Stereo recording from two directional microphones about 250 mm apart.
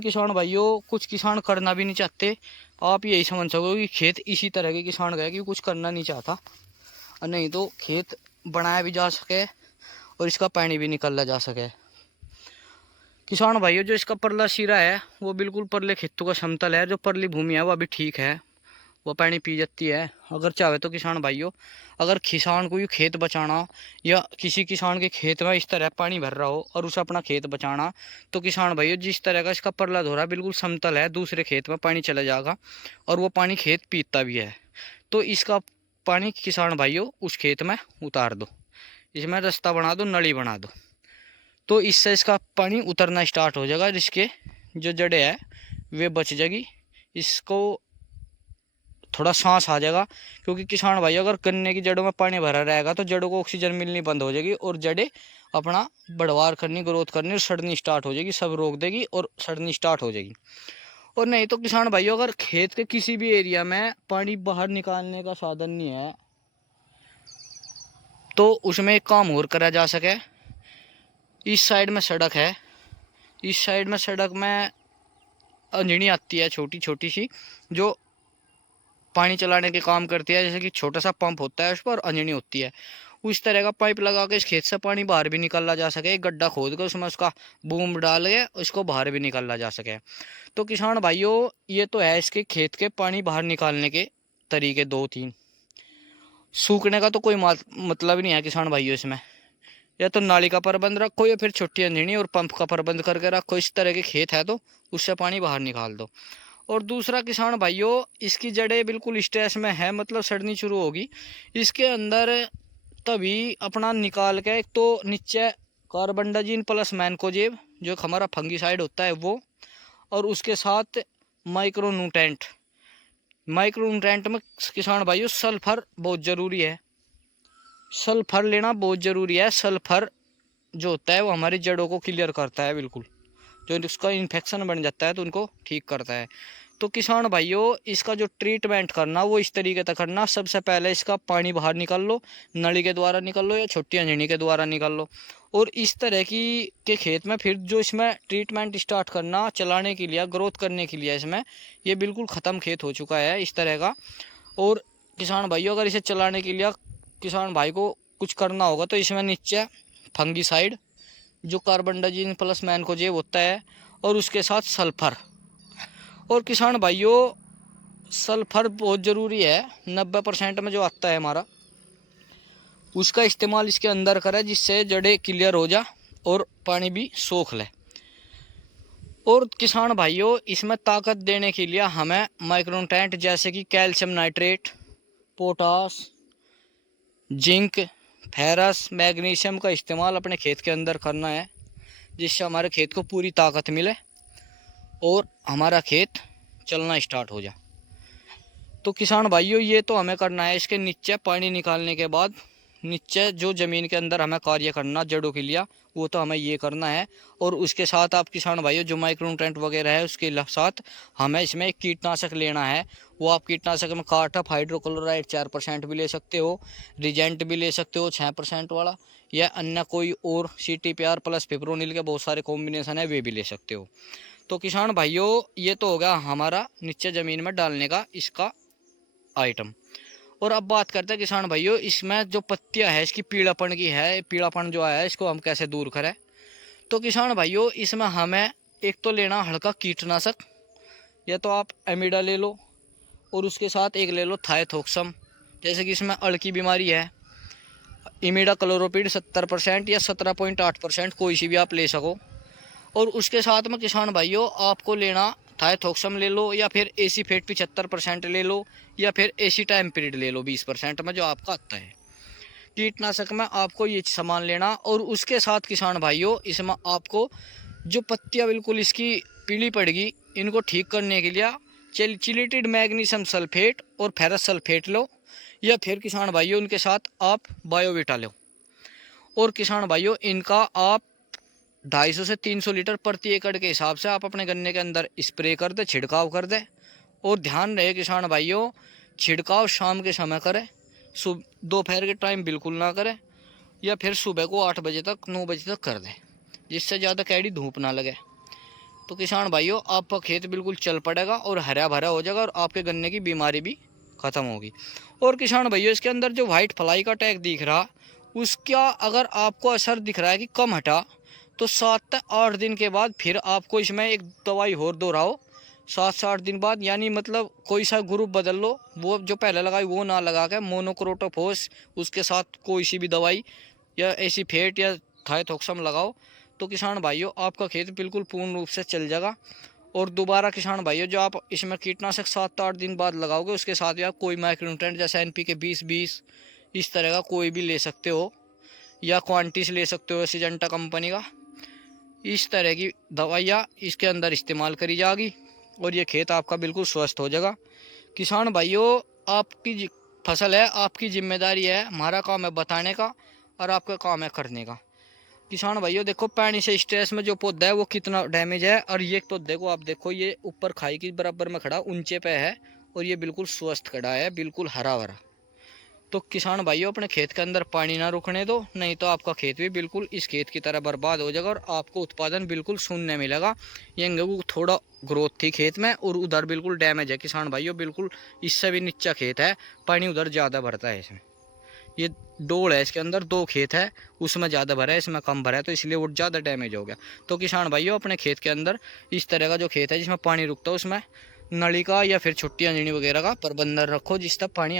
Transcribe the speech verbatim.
किसान भाइयों कुछ किसान करना भी नहीं चाहते। आप यही समझ सको कि खेत इसी तरह के किसान गए कि कुछ करना नहीं चाहता, और नहीं तो खेत बनाया भी जा सके और इसका पानी भी निकाला जा सके। किसान भाइयों जो इसका परला सिरा है वो बिल्कुल परले खेतों का समतल है, जो परली भूमि है वो अभी ठीक है, वो पानी पी जाती है। अगर चाहे तो किसान भाइयों, अगर किसान को ये खेत बचाना या किसी किसान के खेत में इस तरह पानी भर रहा हो और उसे अपना खेत बचाना, तो किसान भाइयों जिस तरह का इसका परला धोरा बिल्कुल समतल है, दूसरे खेत में पानी चला जाएगा और वो पानी खेत पीता भी है, तो इसका पानी किसान भाइयों उस खेत में उतार दो, इसमें रास्ता बना दो, नली बना दो, तो इससे इसका पानी उतरना स्टार्ट हो जाएगा, जिसके जो जड़ें है वे बच जाएगी, इसको थोड़ा सांस आ जाएगा। क्योंकि किसान भाई अगर गन्ने की जड़ों में पानी भरा रहेगा तो जड़ों को ऑक्सीजन मिलनी बंद हो जाएगी और जड़ें अपना बढ़वार करनी, ग्रोथ करनी और सड़नी स्टार्ट हो जाएगी, सब रोक देगी और सड़नी स्टार्ट हो जाएगी। और नहीं तो किसान भाइयों अगर खेत के किसी भी एरिया में पानी बाहर निकालने का साधन नहीं है तो उसमें एक काम और करा जा सके। इस साइड में सड़क है, इस साइड में सड़क में अंजनी आती है छोटी छोटी सी, जो पानी चलाने के काम करती है, जैसे कि छोटा सा पंप होता है उस पर अंजनी होती है, उस तरह का पाइप लगा के इस खेत से पानी बाहर भी निकाला जा सके, एक गड्ढा खोद कर उसमें उसका बूम डाल के उसको बाहर भी निकाला जा सके। तो किसान भाइयों ये तो है इसके खेत के पानी बाहर निकालने के तरीके दो तीन। सूखने का तो कोई मतलब नहीं है किसान भाइयों इसमें, या तो नाली का प्रबंध रखो या फिर छोटी अंजनी और पंप का प्रबंध करके रखो, इस तरह के खेत है तो उससे पानी बाहर निकाल दो। और दूसरा किसान भाइयों इसकी जड़ें बिल्कुल स्ट्रेस में है, मतलब सड़नी शुरू होगी, इसके अंदर तभी अपना निकाल के एक तो नीचे कार्बेंडाजिम प्लस मैनकोजेब जो हमारा फंगीसाइड होता है वो, और उसके साथ माइक्रोन्यूट्रेंट। माइक्रोन्यूट्रेंट में किसान भाइयों सल्फर बहुत ज़रूरी है, सल्फर लेना बहुत ज़रूरी है। सल्फर जो होता है वो हमारी जड़ों को क्लियर करता है, बिल्कुल जो उसका इन्फेक्शन बन जाता है तो उनको ठीक करता है। तो किसान भाइयों इसका जो ट्रीटमेंट करना वो इस तरीके से करना, सबसे पहले इसका पानी बाहर निकाल लो, नली के द्वारा निकाल लो या छोटी अंजनी के द्वारा निकाल लो, और इस तरह की के खेत में फिर जो इसमें ट्रीटमेंट स्टार्ट करना चलाने के लिए, ग्रोथ करने के लिए, इसमें ये बिल्कुल ख़त्म खेत हो चुका है इस तरह का। और किसान भाइयों अगर इसे चलाने के लिए किसान भाई को कुछ करना होगा तो इसमें नीचे फंगीसाइड जो कार्बेंडाजिम प्लस मैनकोजेब होता है और उसके साथ सल्फर। और किसान भाइयों सल्फर बहुत ज़रूरी है, नब्बे परसेंट में जो आता है हमारा उसका इस्तेमाल इसके अंदर करें, जिससे जड़ें क्लियर हो जा और पानी भी सोख ले। और किसान भाइयों इसमें ताकत देने के लिए हमें माइक्रोन्यूट्रेंट जैसे कि calcium nitrate, potash, zinc, ferrous, magnesium का इस्तेमाल अपने खेत के अंदर करना है, जिससे हमारे खेत को पूरी ताकत मिले और हमारा खेत चलना स्टार्ट हो जाए। तो किसान भाइयों ये तो हमें करना है, इसके नीचे पानी निकालने के बाद नीचे जो ज़मीन के अंदर हमें कार्य करना जड़ों के लिए, वो तो हमें ये करना है। और उसके साथ आप किसान भाइयों जो माइक्रो न्यूट्रिएंट वगैरह है उसके साथ हमें इसमें कीटनाशक लेना है। वो आप कीटनाशक में कार्टप हाइड्रोक्लोराइड चार परसेंट भी ले सकते हो, रिजेंट भी ले सकते हो छः परसेंट वाला, या अन्य कोई और C T P R plus fipronil के बहुत सारे कॉम्बिनेशन है, वे भी ले सकते हो। तो किसान भाइयों ये तो होगा हमारा नीचे ज़मीन में डालने का इसका आइटम। और अब बात करते हैं किसान भाइयों इसमें जो पत्तियां है इसकी पीलापन की है, पीलापन जो आया है इसको हम कैसे दूर करें। तो किसान भाइयों इसमें हमें एक तो लेना हल्का कीटनाशक, या तो आप एमिडा ले लो और उसके साथ एक ले लो थायोथॉक्सम। जैसे कि इसमें अड़ की बीमारी है, इमिडा क्लोरोपिड सत्तर परसेंट या सत्रह पॉइंट आठ परसेंट कोई सी भी आप ले सको। और उसके साथ में किसान भाइयों आपको लेना थायोथॉक्सम ले लो, या फिर एसीफेट पिछहत्तर परसेंट ले लो, या फिर एसीटाइमप्रिड ले लो बीस परसेंट में जो आपका आता है। कीटनाशक में आपको ये सामान लेना। और उसके साथ किसान भाइयों इसमें आपको जो पत्तियां बिल्कुल इसकी पीली पड़गी इनको ठीक करने के लिए चिलेटेड मैग्नीशियम सल्फेट और फेरस सल्फेट लो, या फिर किसान भाइयों उनके साथ आप बायोविटा लो। और किसान भाइयों इनका आप ढाई सौ से तीन सौ लीटर प्रति एकड़ के हिसाब से आप अपने गन्ने के अंदर स्प्रे कर दे, छिड़काव कर दे। और ध्यान रहे किसान भाइयों छिड़काव शाम के समय करें, सुबह दोपहर के टाइम बिल्कुल ना करें, या फिर सुबह को आठ बजे तक नौ बजे तक कर दें, जिससे ज़्यादा कैडी धूप ना लगे। तो किसान भाइयों आपका खेत बिल्कुल चल पड़ेगा और हरा भरा हो जाएगा और आपके गन्ने की बीमारी भी ख़त्म होगी। और किसान भाइयों इसके अंदर जो वाइट फ्लाई का टैग दिख रहा उसका अगर आपको असर दिख रहा है कि कम हटा, तो सात से आठ दिन के बाद फिर आपको इसमें एक दवाई और दोहराओ सात से आठ दिन बाद, यानी मतलब कोई सा ग्रुप बदल लो, वो जो पहले लगाई वो ना लगा के मोनोक्रोटोफॉस उसके साथ कोई सी भी दवाई या एसीफेट या थायोथॉक्सम लगाओ। तो किसान भाइयों आपका खेत बिल्कुल पूर्ण रूप से चल जाएगा। और दोबारा किसान भाइयों जो आप इसमें कीटनाशक सात आठ दिन बाद लगाओगे उसके साथ भी आप कोई माइक्रो न्यूट्रिएंट जैसे एन पी के बीस बीस इस तरह का कोई भी ले सकते हो, या क्वांटिस ले सकते हो सिजेंटा कंपनी का। इस तरह की दवाइयाँ इसके अंदर इस्तेमाल करी जाएगी और ये खेत आपका बिल्कुल स्वस्थ हो जाएगा। किसान भाइयों आपकी फसल है, आपकी जिम्मेदारी है, हमारा काम है बताने का और आपका काम है करने का। किसान भाइयों देखो पानी से स्ट्रेस में जो पौधा है वो कितना डैमेज है, और ये तो देखो आप देखो ये ऊपर खाई के बराबर में खड़ा ऊंचे पे है और ये बिल्कुल स्वस्थ खड़ा है, बिल्कुल हरा भरा। तो किसान भाइयों अपने खेत के अंदर पानी ना रुकने दो, नहीं तो आपका खेत भी बिल्कुल इस खेत की तरह बर्बाद हो जाएगा और आपको उत्पादन बिल्कुल शून्य मिलेगा। ये थोड़ा ग्रोथ थी खेत में और उधर बिल्कुल डैमेज है किसान भाइयों, बिल्कुल इससे भी नीचा खेत है, पानी उधर ज़्यादा भरता है। इसमें ये डोल है, इसके अंदर दो खेत है, उसमें ज़्यादा भरा है इसमें कम भरा है, तो इसलिए वो ज़्यादा डैमेज हो गया। तो किसान भाइयों अपने खेत के अंदर इस तरह का जो खेत है जिसमें पानी रुकता है उसमें नली का या फिर छुट्टियाँ जीनी वगैरह का प्रबंधन रखो, जिस तक पानी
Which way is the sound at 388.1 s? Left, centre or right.
Centre.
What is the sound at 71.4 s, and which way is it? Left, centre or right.
Speech, centre.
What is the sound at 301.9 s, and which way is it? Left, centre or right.
Speech, centre.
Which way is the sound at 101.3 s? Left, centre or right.
Centre.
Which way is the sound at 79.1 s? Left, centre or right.
Centre.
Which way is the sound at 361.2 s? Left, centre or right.
Right.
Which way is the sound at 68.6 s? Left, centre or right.
Centre.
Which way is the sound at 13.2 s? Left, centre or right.
Centre.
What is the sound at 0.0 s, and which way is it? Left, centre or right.
Speech, centre.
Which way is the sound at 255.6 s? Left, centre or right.
Centre.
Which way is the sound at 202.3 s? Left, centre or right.
Centre.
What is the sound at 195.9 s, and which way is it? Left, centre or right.
Speech, centre.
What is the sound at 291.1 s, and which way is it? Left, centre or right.
Speech, centre.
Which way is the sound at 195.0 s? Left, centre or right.
Right.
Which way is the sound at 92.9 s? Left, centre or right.
Centre.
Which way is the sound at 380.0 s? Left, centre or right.
Right.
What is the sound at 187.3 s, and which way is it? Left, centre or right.
Speech, centre.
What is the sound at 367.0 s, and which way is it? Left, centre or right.
A man's voice, centre.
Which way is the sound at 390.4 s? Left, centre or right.
Centre.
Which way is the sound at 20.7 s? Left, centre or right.
Centre.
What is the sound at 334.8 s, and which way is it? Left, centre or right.
A man's voice, right.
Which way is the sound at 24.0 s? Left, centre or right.
Centre.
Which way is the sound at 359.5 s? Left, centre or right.
Right.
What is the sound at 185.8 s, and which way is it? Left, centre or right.
Speech, left.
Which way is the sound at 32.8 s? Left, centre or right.
Centre.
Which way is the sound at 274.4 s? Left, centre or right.
Right.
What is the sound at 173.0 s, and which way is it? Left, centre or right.
Speech, centre.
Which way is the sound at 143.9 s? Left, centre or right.
Centre.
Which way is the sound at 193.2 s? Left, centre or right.
Right.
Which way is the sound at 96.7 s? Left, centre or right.
Centre.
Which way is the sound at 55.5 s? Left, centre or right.
Right.